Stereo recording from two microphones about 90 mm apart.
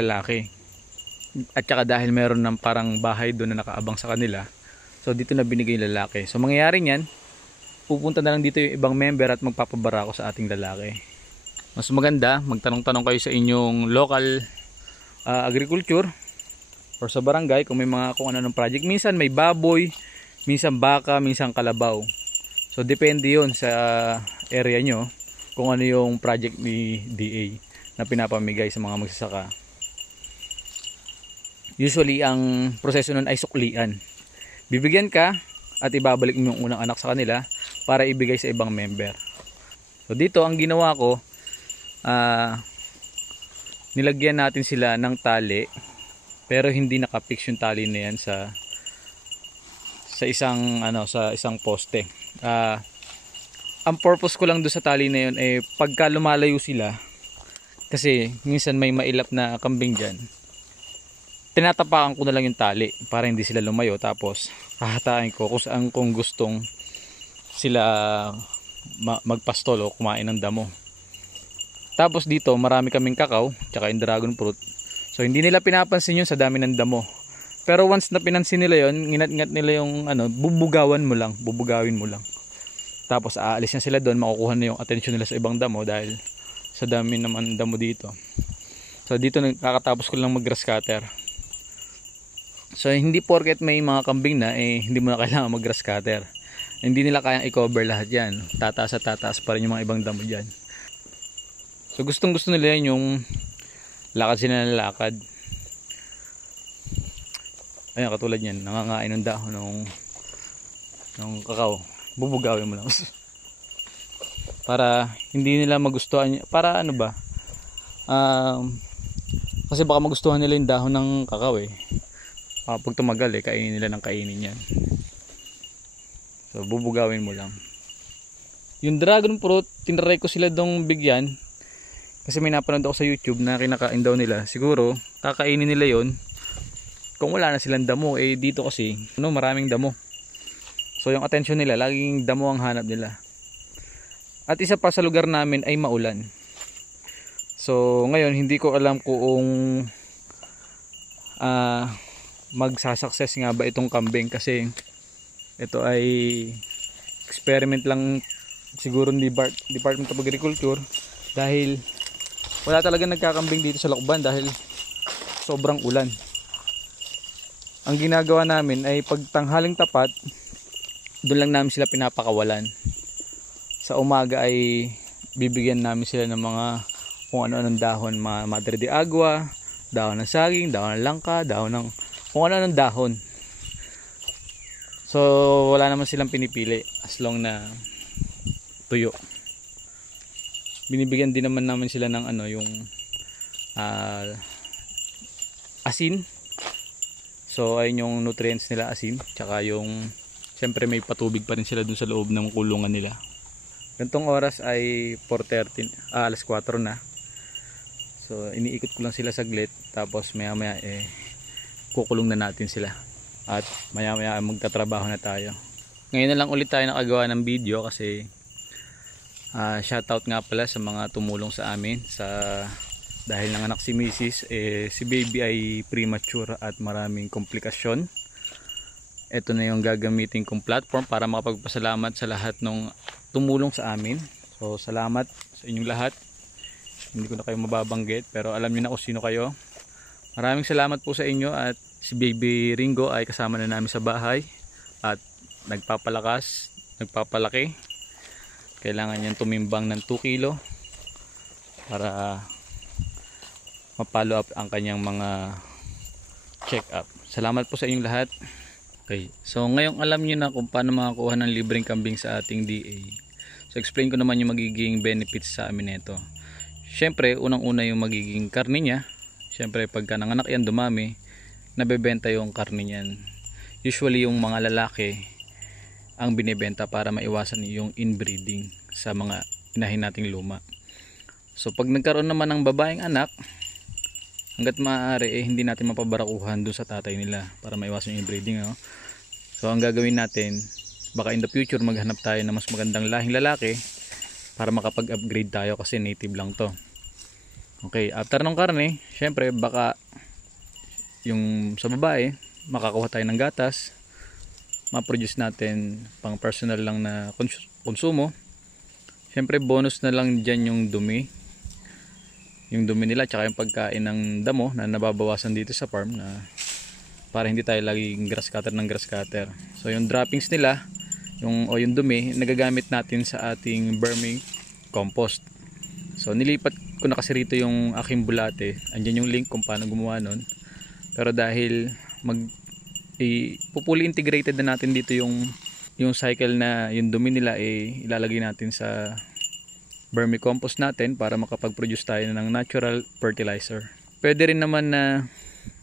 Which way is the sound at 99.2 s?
30° left (ahead or behind).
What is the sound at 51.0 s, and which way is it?
Speech, 20° right (ahead or behind).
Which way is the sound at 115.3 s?
15° left (ahead or behind).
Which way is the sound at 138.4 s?
90° left.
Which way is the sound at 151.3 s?
5° left (ahead or behind).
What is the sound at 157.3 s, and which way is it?
Speech, 25° right (ahead or behind).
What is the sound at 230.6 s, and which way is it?
Speech, 5° left (ahead or behind).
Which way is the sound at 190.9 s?
75° left (ahead or behind).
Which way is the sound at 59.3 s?
15° left (ahead or behind).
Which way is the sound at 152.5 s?
20° left (ahead or behind).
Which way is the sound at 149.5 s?
25° left (ahead or behind).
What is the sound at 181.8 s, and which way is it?
Cricket, 20° left (ahead or behind).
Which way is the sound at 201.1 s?
80° left.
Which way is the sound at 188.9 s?
90° left.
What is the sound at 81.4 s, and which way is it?
Speech, 25° left (ahead or behind).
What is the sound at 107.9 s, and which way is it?
Speech, 20° left (ahead or behind).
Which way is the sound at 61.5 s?
25° left (ahead or behind).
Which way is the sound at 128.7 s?
90° left.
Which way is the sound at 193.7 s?
50° left (ahead or behind).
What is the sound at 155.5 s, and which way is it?
Speech, 25° right (ahead or behind).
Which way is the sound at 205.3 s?
35° left (ahead or behind).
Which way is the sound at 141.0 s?
20° left (ahead or behind).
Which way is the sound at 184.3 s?
25° right (ahead or behind).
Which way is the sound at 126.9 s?
30° left (ahead or behind).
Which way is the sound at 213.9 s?
30° left (ahead or behind).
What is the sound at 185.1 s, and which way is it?
Cricket, 35° left (ahead or behind).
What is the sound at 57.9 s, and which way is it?
Speech, centre (ahead or behind).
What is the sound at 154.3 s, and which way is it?
Speech, centre (ahead or behind).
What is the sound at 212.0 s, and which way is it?
Cricket, 40° left (ahead or behind).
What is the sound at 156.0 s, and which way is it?
Speech, 45° right (ahead or behind).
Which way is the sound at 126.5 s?
20° left (ahead or behind).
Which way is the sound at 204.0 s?
25° left (ahead or behind).